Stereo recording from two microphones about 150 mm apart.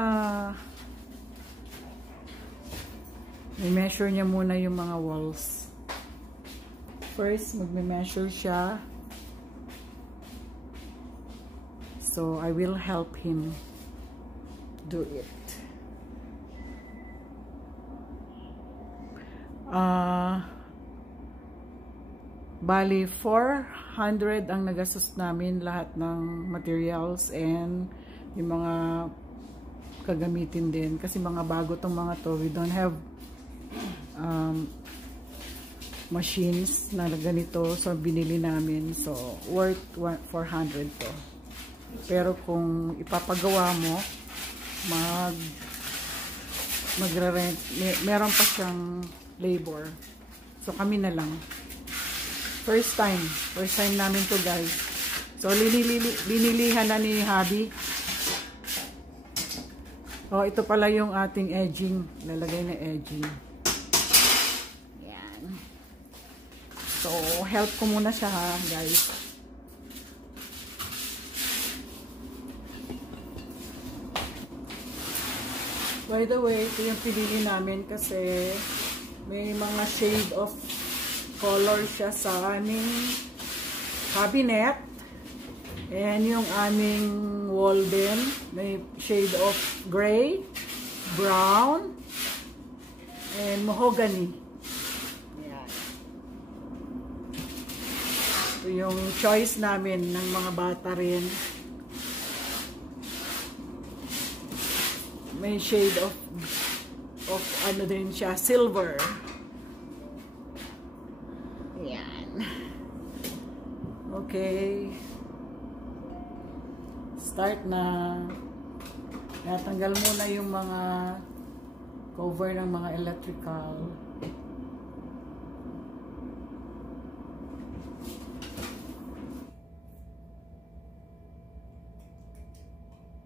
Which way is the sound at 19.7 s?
Centre (ahead or behind).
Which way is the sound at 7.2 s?
40° right (ahead or behind).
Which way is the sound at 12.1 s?
15° right (ahead or behind).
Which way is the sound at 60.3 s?
15° right (ahead or behind).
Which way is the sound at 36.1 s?
10° right (ahead or behind).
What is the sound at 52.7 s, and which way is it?
Speech, 10° right (ahead or behind).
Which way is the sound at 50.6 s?
10° right (ahead or behind).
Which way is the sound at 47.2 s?
10° right (ahead or behind).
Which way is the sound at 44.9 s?
5° right (ahead or behind).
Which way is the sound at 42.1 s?
10° right (ahead or behind).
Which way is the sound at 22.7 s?
5° right (ahead or behind).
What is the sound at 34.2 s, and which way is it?
Speech, 10° right (ahead or behind).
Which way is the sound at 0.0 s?
15° right (ahead or behind).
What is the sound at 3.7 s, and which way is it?
Speech, 15° right (ahead or behind).